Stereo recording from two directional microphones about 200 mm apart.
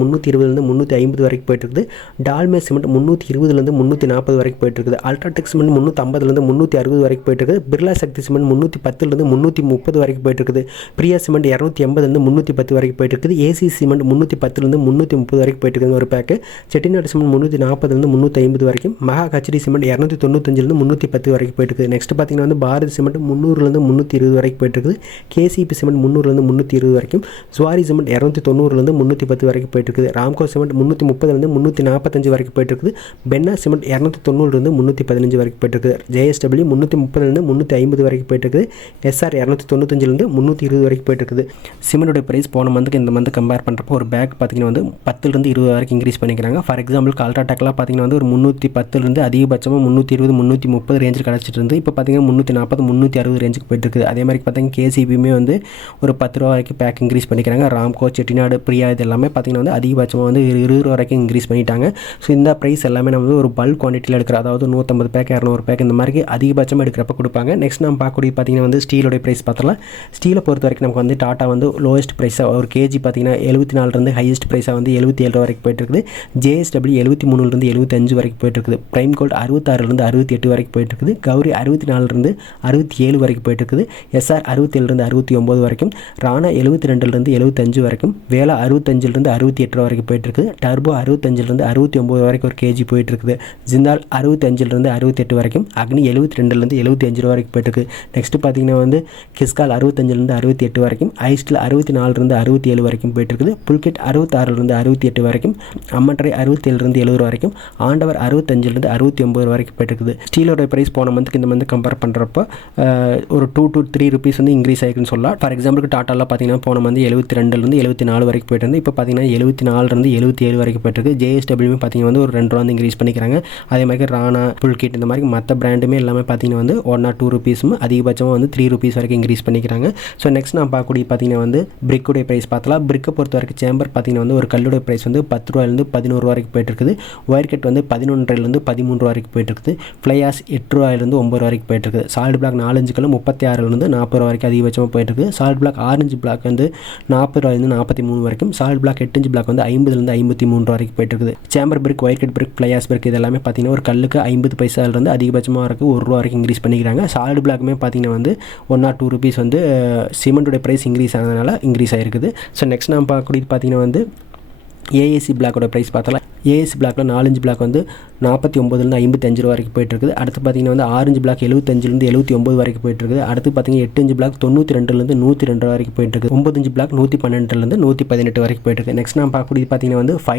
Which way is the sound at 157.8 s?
25° left (ahead or behind).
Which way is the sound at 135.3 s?
30° left (ahead or behind).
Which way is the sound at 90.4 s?
30° left (ahead or behind).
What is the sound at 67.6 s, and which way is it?
Speech, 30° left (ahead or behind).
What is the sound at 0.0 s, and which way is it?
Speech, 30° left (ahead or behind).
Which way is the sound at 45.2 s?
30° left (ahead or behind).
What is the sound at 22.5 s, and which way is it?
Speech, 25° left (ahead or behind).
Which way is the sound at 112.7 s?
30° left (ahead or behind).